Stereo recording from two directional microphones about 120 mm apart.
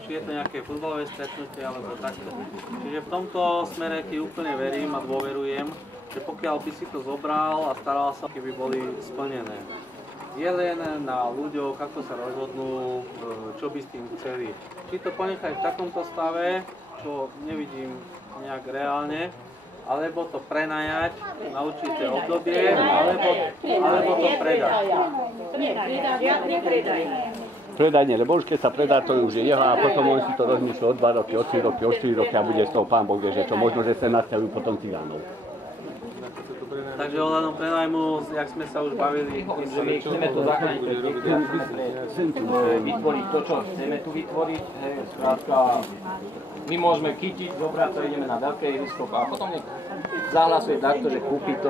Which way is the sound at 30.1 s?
25° right (ahead or behind).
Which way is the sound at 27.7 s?
35° right (ahead or behind).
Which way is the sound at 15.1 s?
Centre (ahead or behind).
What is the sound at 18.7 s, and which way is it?
Speech, centre (ahead or behind).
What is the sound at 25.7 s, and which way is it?
A woman's voice, 45° right (ahead or behind).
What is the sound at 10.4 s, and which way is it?
Speech, centre (ahead or behind).